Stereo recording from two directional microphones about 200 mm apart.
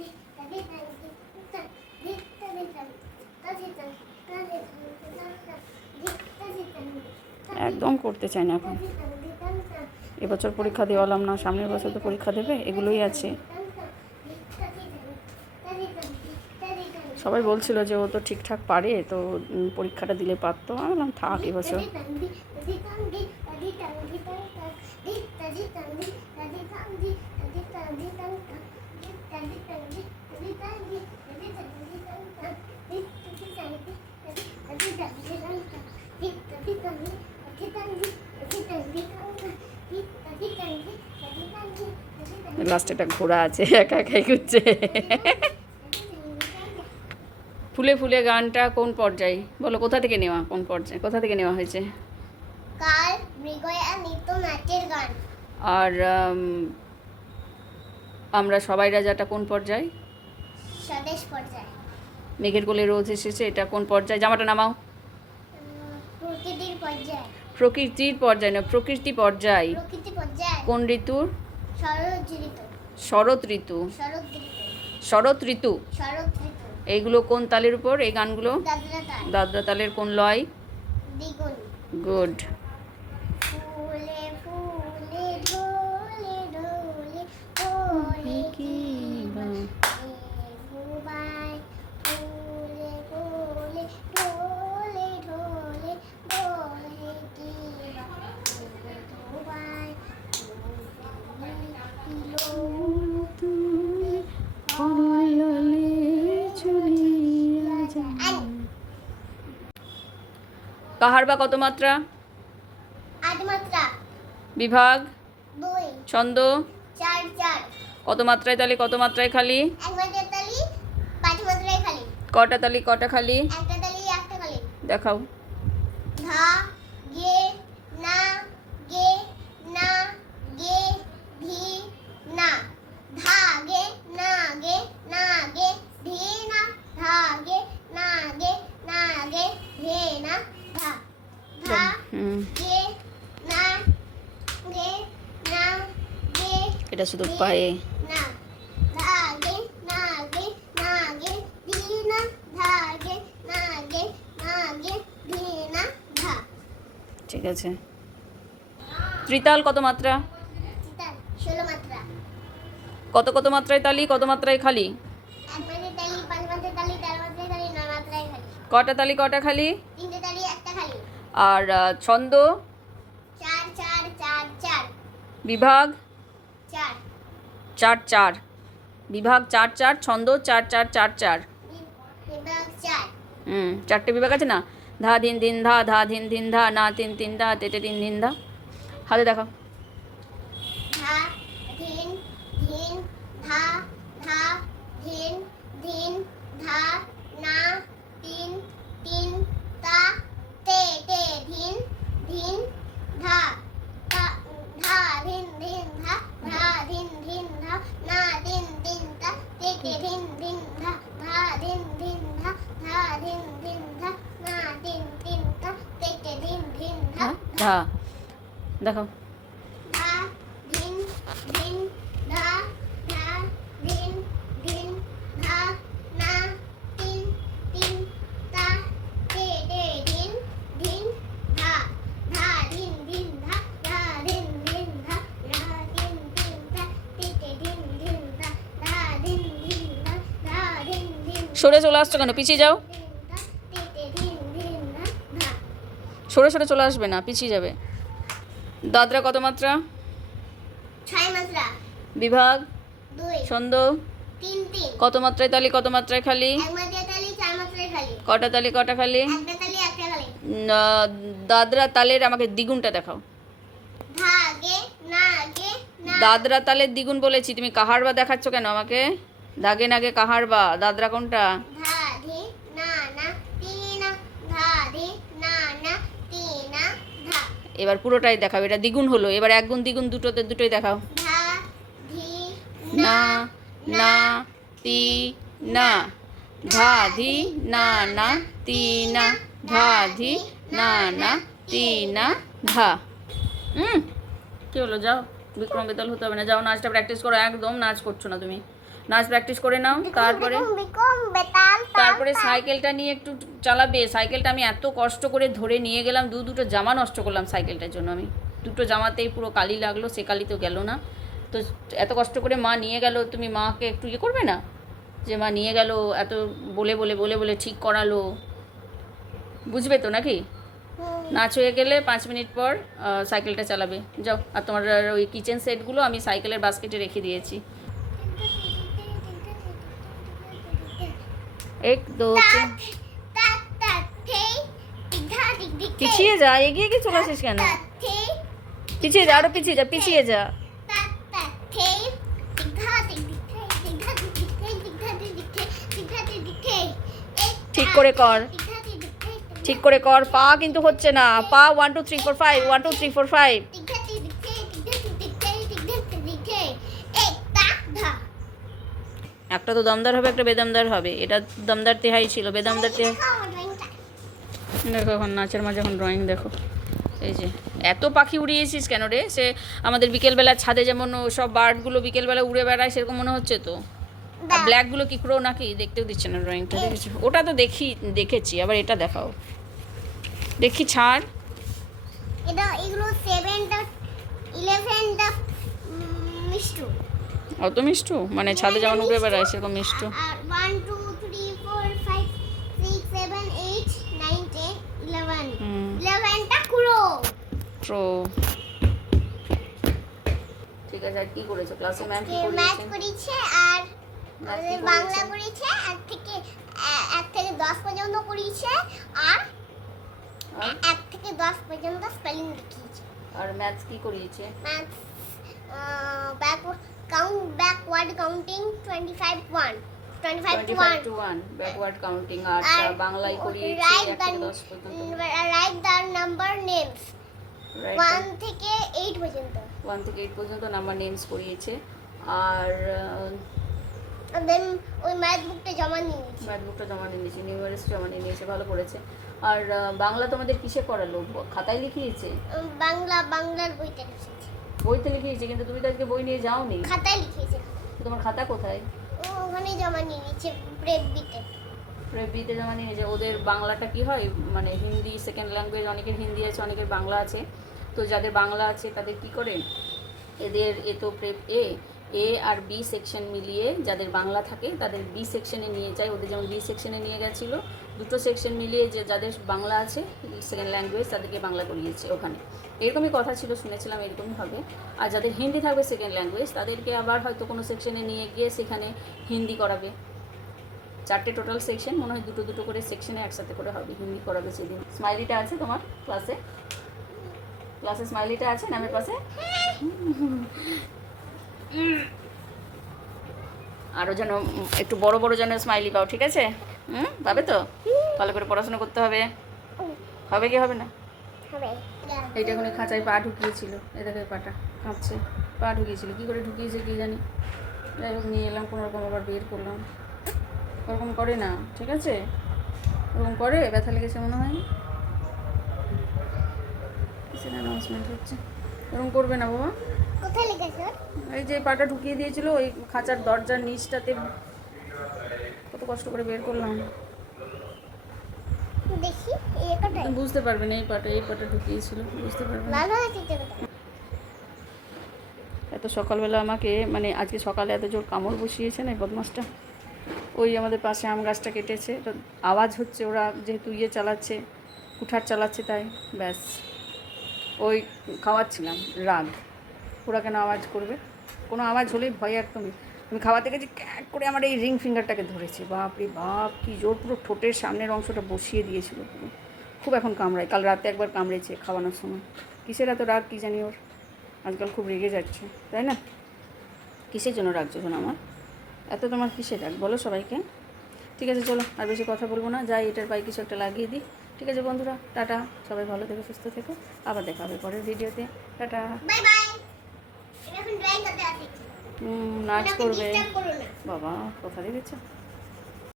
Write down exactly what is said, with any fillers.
একদম করতে চাই না এখন। এবছর পরীক্ষা দেওয়ালাম না, সামনের বছর তো পরীক্ষা দেবে, এগুলোই আছে। সবাই বলছিল যে ও তো ঠিকঠাক পারে, তো পরীক্ষাটা দিলে পারতো। আমি বললাম থাক এবছর। লাস্টে একটা ঘোড়া আছে, একা একাই ঘুরছে। ফুলে ফুলে গানটা কোন পর্যায়ে বলো? কোথা থেকে নেওয়া? কোন পর্যায়ে কোথা থেকে নেওয়া হয়েছে? কাল মৃগয়া নৃত্য নাচের গান। আর আমরা সবাই রাজাটা কোন পর্যায়ে? স্বদেশ পর্যায়ে। মেঘের কোলে রোজ এসেছে এটা কোন পর্যায়ে? জামাটা নামাও। প্রকৃতির পর্যায়ে। প্রকৃতির পর্যায়ে না, প্রকৃতি পর্যায়। প্রকৃতি পর্যায় কোন ঋতুর? শরৎ ঋতু। শরৎ ঋতু। শরৎ ঋতু। শরৎ ঋতু। শরৎ ঋতু। এইগুলো কোন তালের উপর এই গানগুলো? দাদরা তাল। দাদরা তালের কোন লয়? দ্বিগুণ। গুড। ফুলে ফুলে ঢোলে ঢোলে ওরে কি বাই ফুলে ফুলে ঢোলে ঢোলে ওরে কি বাই কাহার বা কত মাত্রা? আট মাত্রা। বিভাগ? দুই। ছন্দ? চার চার। কত মাত্রায় তালি কত মাত্রায় খালি? এক মাত্রায় তালি পাঁচ মাত্রায় খালি। কটা তালি কটা খালি? একটা তালি একটা খালি। দেখাও। ধা গে না গে না গে ধি না ধা গে না গে না গে ধি না ধা গে না গে না গে ধে না ধা ধা গে না গে না গে এটা শুধু পায়ে না ধা গে না গে না গে ধি না ধা গে না গে না গে ধি না ধা। ঠিক আছে। ত্রিতাল কত মাত্রা? ত্রিতাল ষোলো মাত্রা। কত কত মাত্রায় তালি কত মাত্রায় খালি? এক মাত্রায় তালি পাঁচ মাত্রায় তালি চার মাত্রায় তালি নয় মাত্রায় খালি। কটা তালি কটা খালি? তিনটে তালি একটা খালি। আর ছন্দ? চার চার চার চার। বিভাগ? চার চার চার। বিভাগ চার চার, ছন্দ চার চার চার চার। বিভাগ চার। হুম চারটে বিভাগ আছে না? ধা ধিন ধিন ধা ধা ধিন ধিন ধা না তিন তিন ধা তেতে তিন ধিন ধা। হাতে দেখাও। ধা ধিন ধিন ধা ধা ধিন ধিন ধা না তিন তিন তা তে তে ধিন ধিন ধা তা ধা ধিন ধিন ধা ধা ধিন ধিন ধা না তিন তিন তা তে তে ধিন ধিন ধা ধা ধিন ধিন ধা ধা ধিন ধিন ধা না তিন তিন তা তে তে ধিন ধিন ধা ধা। দেখো। ধা ধিন ধিন ধা ধা ধিন ধিন ধা না তিন তিন তা তে তে ধিন ধিন ধা ধা ধিন ধিন ধা ধা ধিন ধিন ধা ধা ধিন ধিন ধা তে তে ধিন ধিন ধা ধা ধিন ধিন ধা ধা ধিন ধিন। সরে চলে আসছো কেন? পিছিয়ে যাও। সরে সরে চলে আসবে না, পিছিয়ে যাবে। দাদরা কত মাত্রা? ছয় মাত্রা। বিভাগ? দুই। ছন্দ? তিন তিন। কত মাত্রায় তালি কত মাত্রায় খালি? এক মাত্রায় তালি চার মাত্রায় খালি। কটা তালি কটা খালি? একটা তালি একটা খালি। দাদরা তালের আমাকে দ্বিগুণটা দেখাও। ধা গে না গে না। দাদরা তালের দ্বিগুণ বলেছি, তুমি কাহারবা দেখাচ্ছ কেন আমাকে? দাগে নাগে কাহারবা। দাদরা কোনটা? ধা ধি না না তি না ধা ধি না না তি না ধা। এবার পুরোটাই দেখাও, এটা দ্বিগুণ হলো। এবার এক গুণ দ্বিগুণ দুটোতে দুটোই দেখাও। ধা ধি না না তি না ধা ধি না না তি না ধা ধি না না তি না ধা। হুম কি হলো? যাও, বিক্রম বেতাল হতে হবে না। যাও, নাচটা প্র্যাকটিস করো। একদম নাচ করছো না তুমি। নাচ প্র্যাকটিস করে নাও। তারপরে তারপরে সাইকেলটা নিয়ে একটু চালাবে। সাইকেলটা আমি এত কষ্ট করে ধরে নিয়ে গেলাম, দু দুটো জামা নষ্ট করলাম সাইকেলটার জন্য। আমি দুটো জামাতেই পুরো কালি লাগলো, সে কালি তো গেল না। তো এত কষ্ট করে মা নিয়ে গেল, তুমি মাকে একটু ইয়ে করবে না যে মা নিয়ে গেল, এত বলে বলে বলে বলে ঠিক করালো, বুঝবে তো নাকি? নাচ হয়ে গেলে পাঁচ মিনিট পর সাইকেলটা চালাবে, যাও। আর তোমার ওই কিচেন সেটগুলো আমি সাইকেলের বাস্কেটে রেখে দিয়েছি। এক দো পিছিয়ে যা, এগিয়ে গিয়ে চলে আসিস কেন? পিছিয়ে যা, আরো পিছিয়ে যা, পিছিয়ে যা। ঠিক করে কর, ঠিক করে কর। পা কিন্তু হচ্ছে না, পা one two three four five, one two three four five. একটা তো দমদার হবে, একটা বেদমদার হবে। এটা দমদার তেহাই ছিল, বেদমদার তেহাই। দেখো এখন নাচের মাঝে এখন ড্রয়িং দেখো। এই যে এত পাখি উড়িয়েছিস কেন রে? সে আমাদের বিকেলবেলা ছাদে যেমন সব বার্ডগুলো বিকেলবেলা উড়ে বেড়ায়, সেরকম মনে হচ্ছে তো। আর ব্ল্যাকগুলো কি ক্রো নাকি? দেখতেও দিচ্ছে না ড্রয়িংটা, দেখেছি। ওটা তো দেখি দেখেছি, আবার এটা দেখাও দেখি। ছাড়, এটা এগুলো সেভেনটা ইলেভেনটা মিষ্টু। অত মিষ্টু মানে ছাদে যেমন উড়ে বেড়ায় সেরকম মিষ্টু। আর one two three four five six seven eight nine ten eleven, ইলেভেনটা ক্রো। ক্রো ঠিক আছে। আর কি করেছো ক্লাসে? ম্যাম কি করেছে? ম্যাথ করেছে আর বাংলা করেছে, এক থেকে এক থেকে দশ পর্যন্ত করেছে, আর এক থেকে দশ পর্যন্ত স্পেলিং লিখিয়েছে। আর ম্যাথস কি করিয়েছে? Maths backward count, backward counting twenty-five one twenty-five to one backward counting. আর বাংলায় করিয়েছে এক থেকে দশ পর্যন্ত। Write the number names one থেকে eight পর্যন্ত, one থেকে eight পর্যন্ত নাম্বার নেমস করিয়েছে। আর দেন ওই ম্যাথ বুকটা জমা নিয়ে নিয়েছে, ম্যাথ বুকটা জমা নিয়ে নিয়েছে, নিউমারিক্স জমা নিয়ে নিয়েছে, ভালো করেছে। আর বাংলা তোমাদের কিসে করালো? খাতায় লিখিয়েছে? বাংলা বাংলার বইতে লিখিয়েছে, বইতে লিখিয়েছে। কিন্তু তুমি তো আজকে বই নিয়ে যাওনি। খাতায় লিখিয়েছে। তোমার খাতা কোথায়? ওখানে জমা নিয়ে নিয়েছে, প্রেবিতে। প্রেবিতে জমা নিয়ে নিয়েছে। ওদের বাংলাটা কি হয়, মানে হিন্দি সেকেন্ড ল্যাঙ্গুয়েজ, অনেকের হিন্দি আছে, অনেকের বাংলা আছে। তো যাদের বাংলা আছে তাদের কি করে, এদের এ তো প্রেপ এ এ আর বি সেকশন মিলিয়ে যাদের বাংলা থাকে তাদের বি সেকশনে নিয়ে যায়। ওদের যেমন বি সেকশনে নিয়ে গেছিলো, দুটো সেকশন মিলিয়ে যে যাদের বাংলা আছে সেকেন্ড ল্যাঙ্গুয়েজ তাদেরকে বাংলা করিয়েছে ওখানে। এরকমই কথা ছিল, শুনেছিলাম এরকমই হবে। আর যাদের হিন্দি থাকবে সেকেন্ড ল্যাঙ্গুয়েজ তাদেরকে আবার হয়তো কোনো সেকশনে নিয়ে গিয়ে সেখানে হিন্দি করাবে। চারটে টোটাল সেকশন, মনে হয় দুটো দুটো করে সেকশনে একসাথে করে হবে, হিন্দি করাবে সেদিন। স্মাইলিটা আছে তোমার ক্লাসে? ক্লাসে স্মাইলিটা আছে নামের পাশে? আরও যেন একটু বড় বড় যেন স্মাইলি পাও, ঠিক আছে? হুম, পাবে তো? ভালো করে পড়াশোনা করতে হবে। হবে কি হবে না? এইটা এখন খাঁচায় পা ঢুকিয়েছিল, এ দেখো পাটা কাঁপছে। পা ঢুকিয়েছিল, কী করে ঢুকিয়েছে কি জানি। যাই হোক নিয়ে এলাম, কোনো রকম আবার বের করলাম। ওরকম করে না, ঠিক আছে? ওরকম করে, ব্যথা লেগেছে মনে হয়। কিসের অ্যানাউন্সমেন্ট হচ্ছে? ওরকম করবে না বাবা। কোথায় লেগেছে? এই যে পাটা ঢুকিয়ে দিয়েছিল ওই খাঁচার দরজার নিচটাতে, কত কষ্ট করে বের করলাম। দেখি এইটা বুঝতে পারবে না, এই পাটা এই পাটা ঢুকিয়েছিল, বুঝতে পারবে না। ভালো আছে তো। এত সকালবেলা আমাকে, মানে আজকে সকালে এত জোর কামড় বসিয়েছে না বদমাসটা। ওই আমাদের পাশে আম গাছটা কেটেছে, তো আওয়াজ হচ্ছে, ওরা যেহেতু ইয়ে চালাচ্ছে, কুঠার চালাচ্ছে, তাই ব্যাস ওই খাওয়াচ্ছিলাম। রাগ, ওরা কেন আওয়াজ করবে? কোনো আওয়াজ হলেই ভয় একদমই। আমি খাওয়াতে গেছি, ক্যাক করে আমার এই রিং ফিঙ্গারটাকে ধরেছে। বাপ রে বাপ, কি জোর, পুরো ঠোঁটের সামনের অংশটা বসিয়ে দিয়েছিল পুরো। খুব এখন কামড়ায়। কাল রাতে একবার কামড়েছে খাওয়ানোর সময়। কিসের এত রাগ কী জানি ওর, আজকাল খুব রেগে যাচ্ছে, তাই না? কিসের জন্য রাগ যখন আমার এত, তোমার কিসের রাগ বলো সবাইকে? ঠিক আছে চলো, আর বেশি কথা বলবো না, যাই এটার পায়ে কিছু একটা লাগিয়ে দিই। ঠিক আছে বন্ধুরা, টাটা। সবাই ভালো থেকো, সুস্থ থেকো। আবার দেখা হবে পরের ভিডিওতে। Tata, bye bye. এখন ড্রয়িং করতে আসি। হুম, নাচ করবে বাবা, কথা দিয়েছ।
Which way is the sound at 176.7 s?
Centre (ahead or behind).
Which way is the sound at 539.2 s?
5° left (ahead or behind).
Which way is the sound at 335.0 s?
5° left (ahead or behind).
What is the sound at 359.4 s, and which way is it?
Speech, 10° left (ahead or behind).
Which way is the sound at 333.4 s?
5° left (ahead or behind).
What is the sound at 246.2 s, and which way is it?
Speech, centre (ahead or behind).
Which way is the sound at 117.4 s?
10° right (ahead or behind).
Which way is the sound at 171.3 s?
Centre (ahead or behind).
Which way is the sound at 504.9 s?
10° left (ahead or behind).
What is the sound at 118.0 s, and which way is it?
A woman's voice, centre (ahead or behind).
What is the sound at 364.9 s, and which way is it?
A woman's voice, centre (ahead or behind).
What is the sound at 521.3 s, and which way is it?
A woman's voice, 5° left (ahead or behind).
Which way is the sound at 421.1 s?
15° left (ahead or behind).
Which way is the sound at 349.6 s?
5° left (ahead or behind).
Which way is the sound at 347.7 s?
5° left (ahead or behind).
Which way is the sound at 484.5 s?
15° left (ahead or behind).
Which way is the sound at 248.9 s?
Centre (ahead or behind).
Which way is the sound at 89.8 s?
Centre (ahead or behind).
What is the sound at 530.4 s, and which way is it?
A woman's voice, 25° left (ahead or behind).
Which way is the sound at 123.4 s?
5° left (ahead or behind).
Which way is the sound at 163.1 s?
Centre (ahead or behind).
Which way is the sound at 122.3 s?
10° right (ahead or behind).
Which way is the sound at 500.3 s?
5° right (ahead or behind).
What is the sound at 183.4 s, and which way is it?
A woman's voice, 5° right (ahead or behind).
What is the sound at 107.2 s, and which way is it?
Child singing, centre (ahead or behind).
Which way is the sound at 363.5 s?
Centre (ahead or behind).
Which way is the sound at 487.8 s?
15° left (ahead or behind).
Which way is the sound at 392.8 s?
15° left (ahead or behind).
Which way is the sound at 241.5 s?
Centre (ahead or behind).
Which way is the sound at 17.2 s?
5° left (ahead or behind).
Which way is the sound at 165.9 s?
Centre (ahead or behind).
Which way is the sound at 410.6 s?
Centre (ahead or behind).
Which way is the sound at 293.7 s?
Centre (ahead or behind).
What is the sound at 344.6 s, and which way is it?
Children playing, 5° left (ahead or behind).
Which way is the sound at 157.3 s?
Centre (ahead or behind).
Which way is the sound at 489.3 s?
Centre (ahead or behind).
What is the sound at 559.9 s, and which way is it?
A woman's voice, 10° left (ahead or behind).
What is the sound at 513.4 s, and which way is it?
A woman's voice, 15° left (ahead or behind).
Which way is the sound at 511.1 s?
15° left (ahead or behind).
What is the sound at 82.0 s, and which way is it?
A woman's voice, centre (ahead or behind).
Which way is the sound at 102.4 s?
Centre (ahead or behind).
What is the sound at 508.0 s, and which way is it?
A woman's voice, 15° left (ahead or behind).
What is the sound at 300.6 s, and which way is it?
A child's voice, 10° left (ahead or behind).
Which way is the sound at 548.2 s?
15° left (ahead or behind).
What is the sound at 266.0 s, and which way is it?
A woman's voice, 5° left (ahead or behind).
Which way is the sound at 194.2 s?
Centre (ahead or behind).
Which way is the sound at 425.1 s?
Centre (ahead or behind).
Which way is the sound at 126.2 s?
Centre (ahead or behind).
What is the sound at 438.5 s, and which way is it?
A woman's voice, 15° left (ahead or behind).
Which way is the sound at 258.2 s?
Centre (ahead or behind).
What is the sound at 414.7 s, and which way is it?
A child's voice, centre (ahead or behind).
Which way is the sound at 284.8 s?
Centre (ahead or behind).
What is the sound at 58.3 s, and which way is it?
Speech, centre (ahead or behind).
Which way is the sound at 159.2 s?
Centre (ahead or behind).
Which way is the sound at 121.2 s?
Centre (ahead or behind).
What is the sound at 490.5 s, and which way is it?
A woman's voice, 20° left (ahead or behind).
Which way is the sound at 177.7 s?
Centre (ahead or behind).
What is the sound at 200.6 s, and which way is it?
Babbling, 5° left (ahead or behind).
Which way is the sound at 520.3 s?
15° right (ahead or behind).